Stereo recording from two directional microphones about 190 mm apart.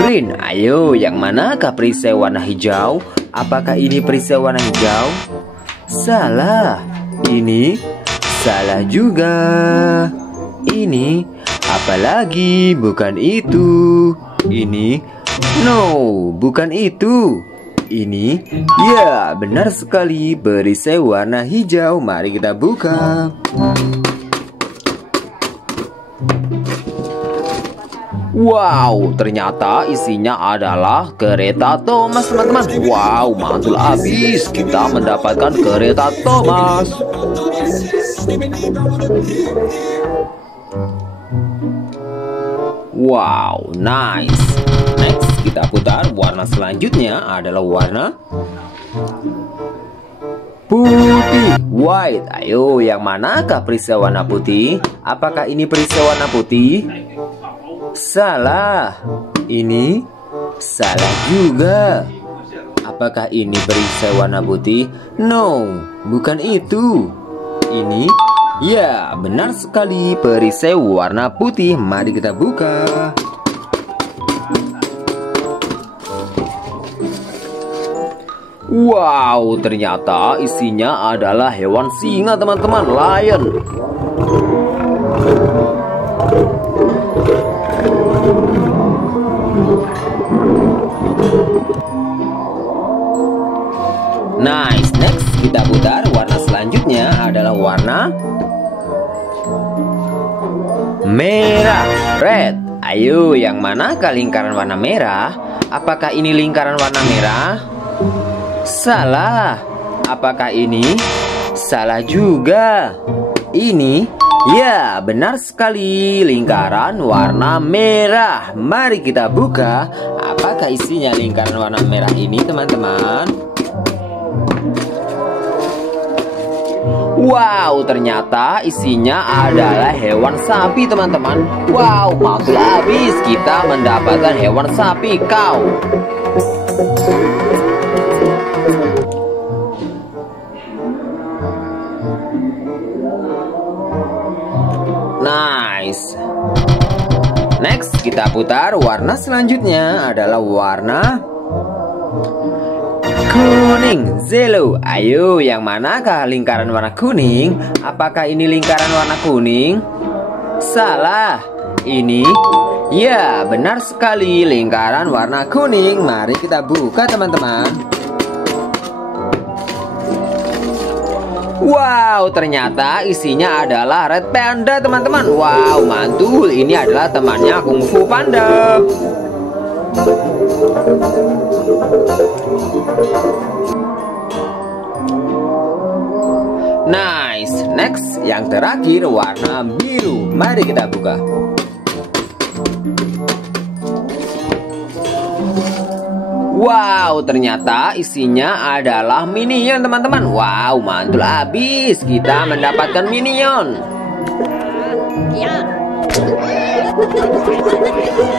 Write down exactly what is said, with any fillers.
Green, ayo yang manakah perisai warna hijau? Apakah ini perisai warna hijau? Salah. Ini salah juga. Ini apalagi? Bukan itu. Ini no, bukan itu. Ini ya, benar sekali, perisai warna hijau. Mari kita buka. Wow, ternyata isinya adalah kereta Thomas, teman-teman. Wow, mantul habis. Kita mendapatkan kereta Thomas. Wow, nice. Next, kita putar. Warna selanjutnya adalah warna putih, white. Ayo, yang manakah perisai warna putih? Apakah ini perisai warna putih? Salah. Ini salah juga. Apakah ini perisai warna putih? No, bukan itu. Ini ya, benar sekali, perisai warna putih. Mari kita buka. Wow, ternyata isinya adalah hewan singa, teman-teman. Lion. Nice. Next, kita putar. Warna selanjutnya adalah warna merah, red. Ayo, yang manakah lingkaran warna merah? Apakah ini lingkaran warna merah? Salah. Apakah ini? Salah juga. Ini ya, benar sekali, lingkaran warna merah. Mari kita buka. Apakah isinya lingkaran warna merah ini, teman-teman? Wow, ternyata isinya adalah hewan sapi, teman-teman. Wow, mantul habis. Kita mendapatkan hewan sapi, cow. Nice. Next, kita putar. Warna selanjutnya adalah warna kuning, yellow. Ayo, yang manakah lingkaran warna kuning? Apakah ini lingkaran warna kuning? Salah. Ini ya, benar sekali, lingkaran warna kuning. Mari kita buka, teman-teman. Wow, ternyata isinya adalah red panda, teman-teman. Wow, mantul. Ini adalah temannya Kung Fu Panda. Nice. Next, yang terakhir warna biru. Mari kita buka. Wow, ternyata isinya adalah minion, teman-teman. Wow, mantul habis. Kita mendapatkan minion.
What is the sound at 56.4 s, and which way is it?
Speech, 15° left (ahead or behind).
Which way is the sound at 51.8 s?
15° left (ahead or behind).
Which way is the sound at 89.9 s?
Centre (ahead or behind).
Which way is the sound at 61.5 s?
20° left (ahead or behind).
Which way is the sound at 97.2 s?
35° left (ahead or behind).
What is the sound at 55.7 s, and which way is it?
Speech, centre (ahead or behind).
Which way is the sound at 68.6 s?
25° left (ahead or behind).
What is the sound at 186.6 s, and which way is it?
Music, centre (ahead or behind).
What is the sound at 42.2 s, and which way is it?
Music, centre (ahead or behind).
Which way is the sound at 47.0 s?
35° left (ahead or behind).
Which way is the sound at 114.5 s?
10° left (ahead or behind).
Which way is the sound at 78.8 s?
5° left (ahead or behind).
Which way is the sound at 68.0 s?
Centre (ahead or behind).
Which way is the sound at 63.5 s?
Centre (ahead or behind).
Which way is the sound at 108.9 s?
Centre (ahead or behind).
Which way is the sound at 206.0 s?
Centre (ahead or behind).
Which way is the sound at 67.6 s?
20° left (ahead or behind).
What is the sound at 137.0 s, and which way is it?
Music, centre (ahead or behind).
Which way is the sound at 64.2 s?
20° left (ahead or behind).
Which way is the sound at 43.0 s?
5° left (ahead or behind).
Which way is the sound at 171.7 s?
15° left (ahead or behind).